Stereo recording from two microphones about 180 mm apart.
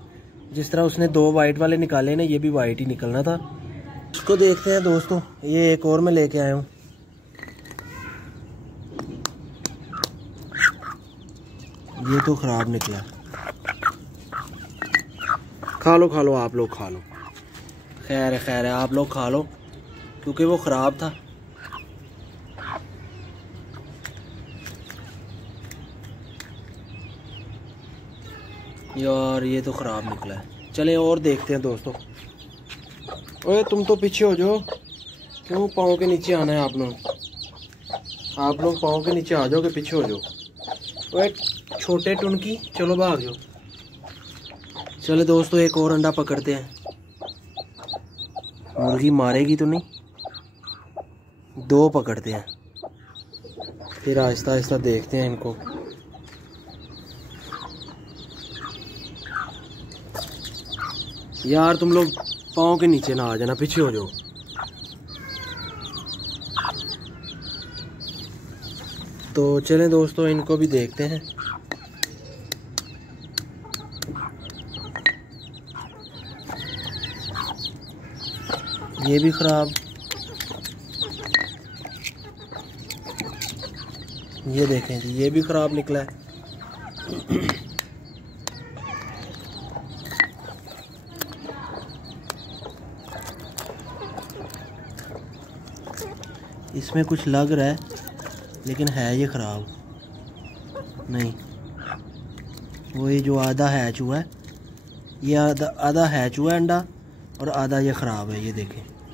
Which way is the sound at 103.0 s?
5° right (ahead or behind).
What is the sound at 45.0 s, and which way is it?
Speech, centre (ahead or behind).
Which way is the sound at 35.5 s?
Centre (ahead or behind).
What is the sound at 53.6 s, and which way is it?
Speech, 20° right (ahead or behind).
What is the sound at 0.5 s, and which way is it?
Speech, 10° left (ahead or behind).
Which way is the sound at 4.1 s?
25° right (ahead or behind).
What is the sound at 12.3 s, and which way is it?
Speech, 15° right (ahead or behind).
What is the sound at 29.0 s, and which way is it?
Fowl, centre (ahead or behind).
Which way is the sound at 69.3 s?
15° right (ahead or behind).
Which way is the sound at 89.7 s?
45° left (ahead or behind).